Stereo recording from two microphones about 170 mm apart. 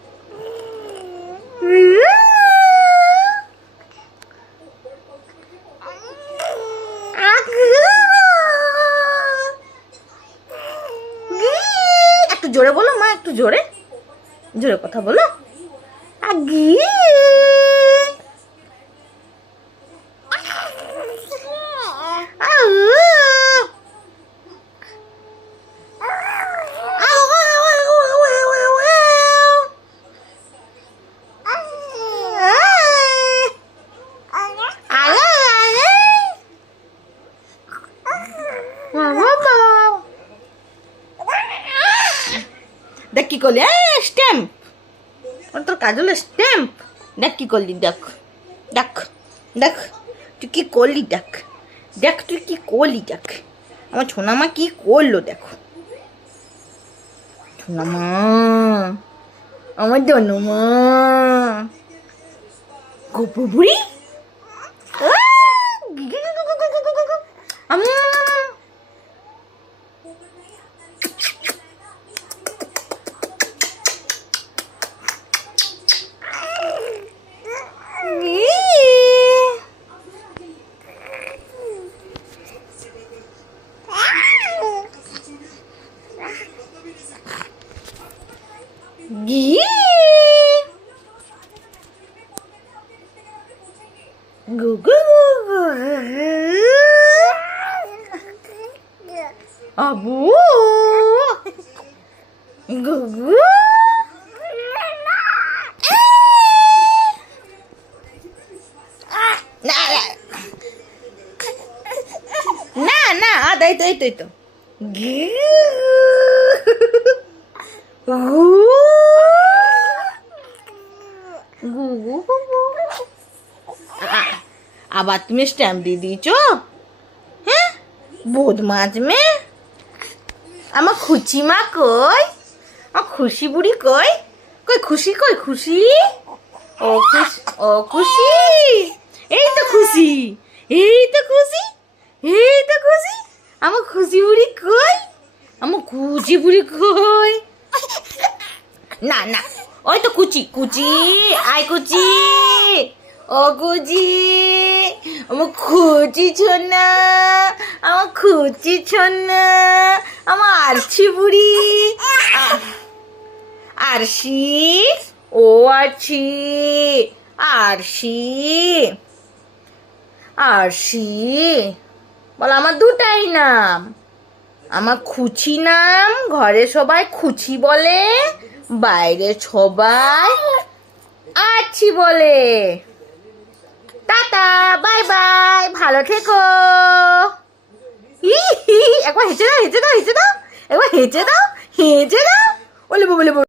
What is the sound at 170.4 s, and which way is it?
A child's voice, 15° left (ahead or behind).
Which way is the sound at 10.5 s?
15° left (ahead or behind).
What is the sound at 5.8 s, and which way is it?
Baby cry, 20° left (ahead or behind).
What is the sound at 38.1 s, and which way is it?
Babbling, 15° left (ahead or behind).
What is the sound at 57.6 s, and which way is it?
Speech, 10° left (ahead or behind).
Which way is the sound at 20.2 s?
15° left (ahead or behind).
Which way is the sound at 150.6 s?
10° left (ahead or behind).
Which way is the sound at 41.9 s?
5° left (ahead or behind).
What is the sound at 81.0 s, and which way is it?
Frog, 5° left (ahead or behind).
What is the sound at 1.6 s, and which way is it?
Dog, 10° left (ahead or behind).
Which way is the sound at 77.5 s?
15° left (ahead or behind).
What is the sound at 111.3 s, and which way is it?
Baby cry, 10° left (ahead or behind).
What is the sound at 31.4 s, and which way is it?
Babbling, 20° left (ahead or behind).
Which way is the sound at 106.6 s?
Centre (ahead or behind).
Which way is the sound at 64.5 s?
20° left (ahead or behind).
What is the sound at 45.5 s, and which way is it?
A woman's voice, 5° left (ahead or behind).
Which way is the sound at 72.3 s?
15° left (ahead or behind).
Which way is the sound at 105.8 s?
10° right (ahead or behind).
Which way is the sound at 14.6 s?
10° left (ahead or behind).